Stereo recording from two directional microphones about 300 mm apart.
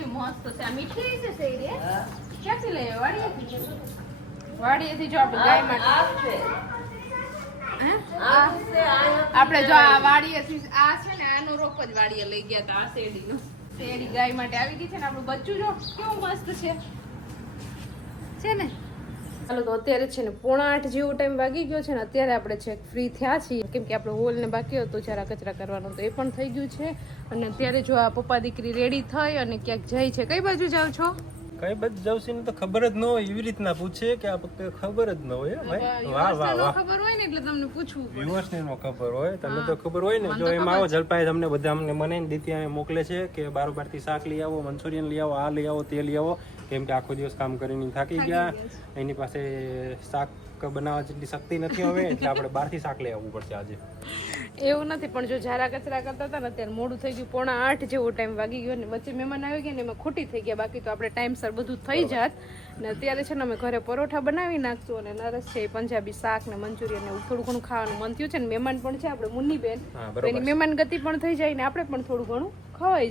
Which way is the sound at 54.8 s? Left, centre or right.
Centre.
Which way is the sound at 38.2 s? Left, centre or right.
Centre.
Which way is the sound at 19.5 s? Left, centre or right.
Centre.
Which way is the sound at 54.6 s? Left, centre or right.
Centre.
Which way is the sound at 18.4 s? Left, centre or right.
Left.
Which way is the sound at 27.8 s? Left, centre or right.
Centre.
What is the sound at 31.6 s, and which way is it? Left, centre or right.
Speech, centre.